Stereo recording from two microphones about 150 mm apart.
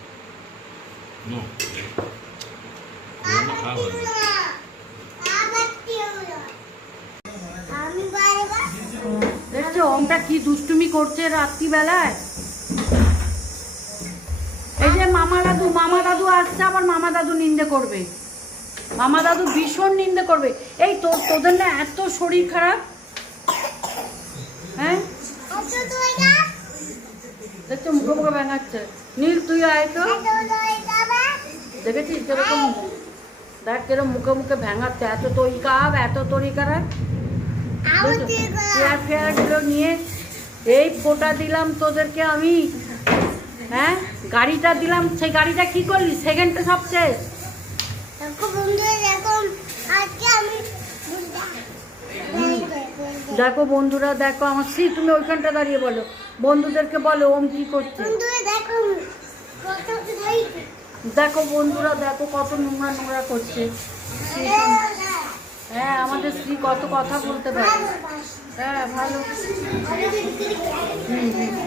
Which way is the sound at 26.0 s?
Centre (ahead or behind).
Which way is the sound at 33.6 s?
5° right (ahead or behind).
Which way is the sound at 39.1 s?
Centre (ahead or behind).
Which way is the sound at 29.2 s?
Centre (ahead or behind).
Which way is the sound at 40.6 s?
5° right (ahead or behind).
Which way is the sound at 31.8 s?
Centre (ahead or behind).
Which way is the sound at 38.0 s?
20° right (ahead or behind).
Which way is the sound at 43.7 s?
Centre (ahead or behind).